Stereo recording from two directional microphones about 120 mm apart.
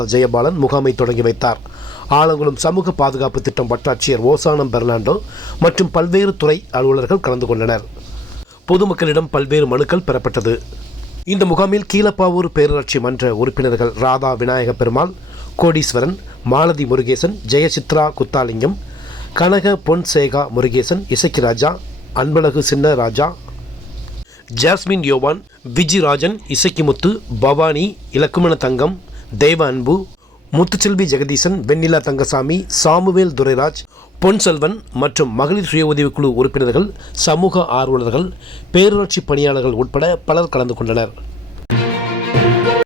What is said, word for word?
ஜெயபாலன் முகாமை தொடங்கி வைத்தார். ஆலங்குளம் சமூக பாதுகாப்பு திட்டம் வட்டாட்சியர் ஓசானம் பெர்னாண்டோ மற்றும் பல்வேறு துறை அலுவலர்கள் கலந்து கொண்டனர். பொதுமக்களிடம் பல்வேறு மனுக்கள் பெறப்பட்டது. இந்த முகாமில் கீழப்பாவூர் பேரூராட்சி மன்ற உறுப்பினர்கள் ராதா விநாயக பெருமாள், கோடீஸ்வரன், மாலதி முருகேசன், ஜெயசித்ரா குத்தாலிங்கம், கனக பொன்சேகா முருகேசன், இசக்கிராஜா, அன்பழகு சின்னராஜா, ஜாஸ்மின் யோவான், விஜிராஜன், இசக்கிமுத்து, பவானி, இலக்குமண தங்கம், தேவ அன்பு, முத்துச்செல்வி ஜெகதீசன், வெண்ணிலா தங்கசாமி, சாமுவேல் துரைராஜ், பொன்செல்வன் மற்றும் மகளிர் சுய உதவிக்குழு உறுப்பினர்கள், சமூக ஆர்வலர்கள், பேரூராட்சி பணியாளர்கள் உட்பட பலர் கலந்து கொண்டனர்.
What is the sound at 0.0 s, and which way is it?
Speech, 35° left (ahead or behind).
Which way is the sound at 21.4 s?
35° left (ahead or behind).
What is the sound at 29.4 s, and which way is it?
Speech, 25° left (ahead or behind).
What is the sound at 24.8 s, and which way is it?
Speech, 10° left (ahead or behind).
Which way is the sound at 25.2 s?
25° left (ahead or behind).